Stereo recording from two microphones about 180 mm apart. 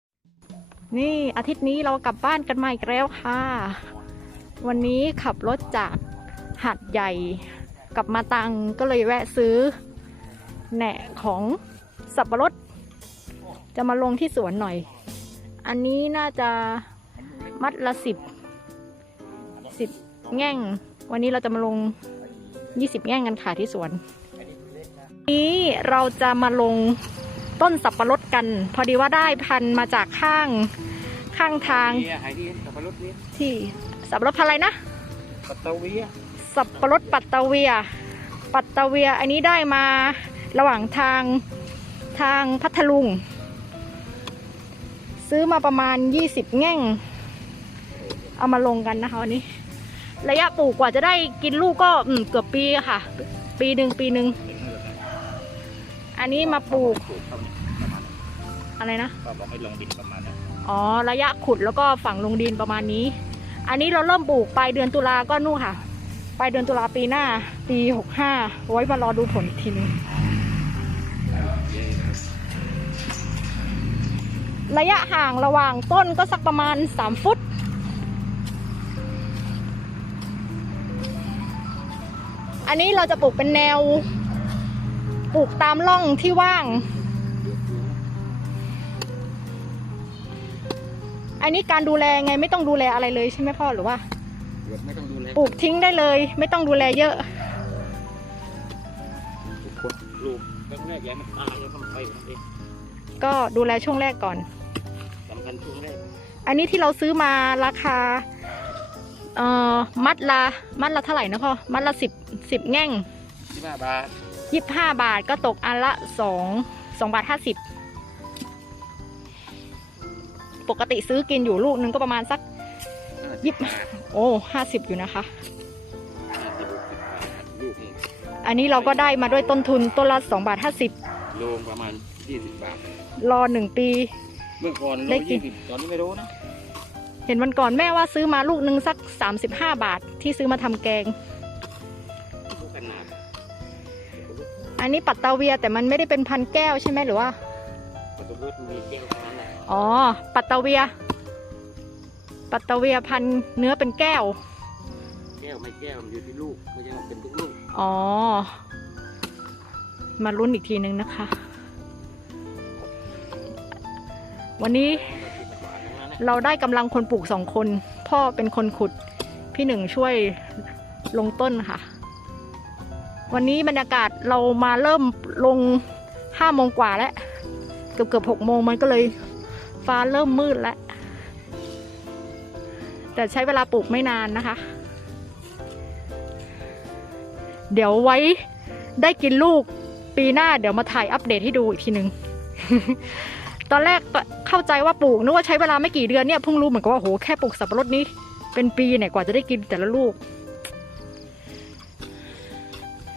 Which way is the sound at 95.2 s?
20° right (ahead or behind).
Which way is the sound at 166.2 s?
5° right (ahead or behind).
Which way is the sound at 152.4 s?
Centre (ahead or behind).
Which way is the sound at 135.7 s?
35° right (ahead or behind).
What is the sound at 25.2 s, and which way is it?
Speech, 10° right (ahead or behind).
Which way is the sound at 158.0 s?
5° right (ahead or behind).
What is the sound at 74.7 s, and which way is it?
Speech, 15° right (ahead or behind).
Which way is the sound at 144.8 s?
10° right (ahead or behind).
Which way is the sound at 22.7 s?
5° left (ahead or behind).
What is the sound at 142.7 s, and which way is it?
Music, 40° right (ahead or behind).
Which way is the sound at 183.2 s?
5° right (ahead or behind).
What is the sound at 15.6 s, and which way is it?
A woman's voice, 15° right (ahead or behind).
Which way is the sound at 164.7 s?
5° right (ahead or behind).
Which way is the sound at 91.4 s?
20° right (ahead or behind).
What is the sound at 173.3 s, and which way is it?
Speech, 5° right (ahead or behind).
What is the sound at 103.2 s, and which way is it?
Speech, centre (ahead or behind).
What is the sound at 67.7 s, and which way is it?
Speech, 15° right (ahead or behind).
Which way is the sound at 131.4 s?
40° right (ahead or behind).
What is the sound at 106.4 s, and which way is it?
A woman's voice, 10° right (ahead or behind).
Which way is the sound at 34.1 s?
5° right (ahead or behind).